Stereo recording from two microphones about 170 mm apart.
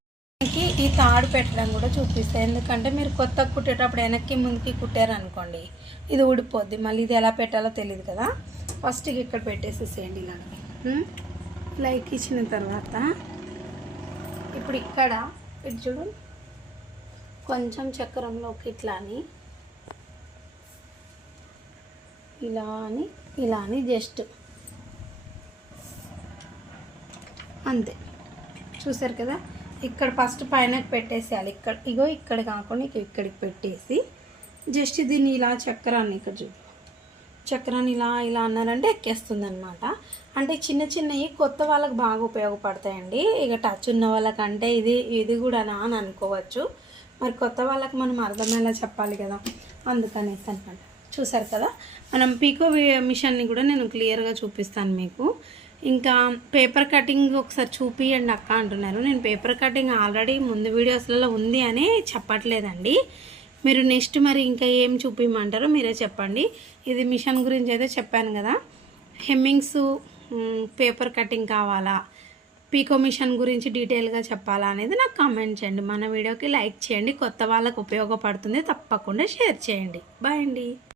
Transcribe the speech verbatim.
ఈ తాడు పెట్టడం కూడా చూపిస్తాను, ఎందుకంటే మీరు కొత్తగా కుట్టేటప్పుడు వెనక్కి ముందుకి కుట్టారనుకోండి ఇది ఊడిపోద్ది, మళ్ళీ ఇది ఎలా పెట్టాలో తెలియదు కదా. ఫస్ట్ ఇక్కడ పెట్టేసేసేయండి ఇలాంటి లైక్ ఇచ్చిన తర్వాత ఇప్పుడు ఇక్కడ ఇటు చూడు కొంచెం చక్రంలోకి ఇట్లా అని ఇలా అని ఇలా అని జస్ట్ అంతే. చూసారు కదా, ఇక్కడ ఫస్ట్ పైన పెట్టేసేయాలి. ఇక్కడ ఇగో ఇక్కడ కాకుండా ఇక్కడికి పెట్టేసి జస్ట్ దీన్ని ఇలా చక్రాన్ని ఇక్కడ చూడు చక్రాన్ని ఇలా ఇలా అన్నారంటే ఎక్కేస్తుంది అనమాట. అంటే చిన్న చిన్నవి కొత్త వాళ్ళకి బాగా ఉపయోగపడతాయండి. ఇక టచ్ ఉన్న వాళ్ళకంటే ఇది ఇది కూడానా అని అనుకోవచ్చు, మరి కొత్త వాళ్ళకి మనం అర్థమయ్యేలా చెప్పాలి కదా, అందుకనేసి అనమాట. చూసారు కదా, మనం పీకో మిషన్ని కూడా నేను క్లియర్గా చూపిస్తాను మీకు. ఇంకా పేపర్ కటింగ్ ఒకసారి చూపియండి అక్క అంటున్నారు. నేను పేపర్ కటింగ్ ఆల్రెడీ ముందు వీడియోస్లలో ఉంది అని చెప్పట్లేదండి, మీరు నెక్స్ట్ మరి ఇంకా ఏం చూపించమంటారో మీరే చెప్పండి. ఇది మిషన్ గురించి అయితే చెప్పాను కదా. హెమ్మింగ్స్ పేపర్ కటింగ్ కావాలా, పీకో మిషన్ గురించి డీటెయిల్గా చెప్పాలా అనేది నాకు కామెంట్ చేయండి. మన వీడియోకి లైక్ చేయండి, కొత్త వాళ్ళకు ఉపయోగపడుతుంది, తప్పకుండా షేర్ చేయండి. బాయ్ అండి.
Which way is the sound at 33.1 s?
55° right (ahead or behind).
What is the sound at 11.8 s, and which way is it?
A woman's voice, 55° right (ahead or behind).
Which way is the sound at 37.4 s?
40° right (ahead or behind).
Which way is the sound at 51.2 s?
35° right (ahead or behind).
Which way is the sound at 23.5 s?
25° right (ahead or behind).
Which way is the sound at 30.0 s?
20° right (ahead or behind).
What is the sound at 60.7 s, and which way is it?
Speech, 35° right (ahead or behind).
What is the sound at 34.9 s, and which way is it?
Speech, 60° right (ahead or behind).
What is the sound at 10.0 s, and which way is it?
A woman's voice, 50° right (ahead or behind).